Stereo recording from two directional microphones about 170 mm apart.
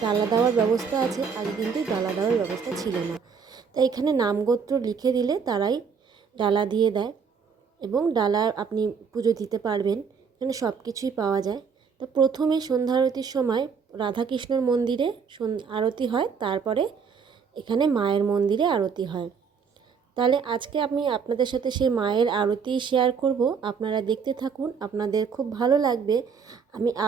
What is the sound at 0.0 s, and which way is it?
A woman's voice, 25° right (ahead or behind).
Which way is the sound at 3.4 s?
25° right (ahead or behind).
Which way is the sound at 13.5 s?
25° right (ahead or behind).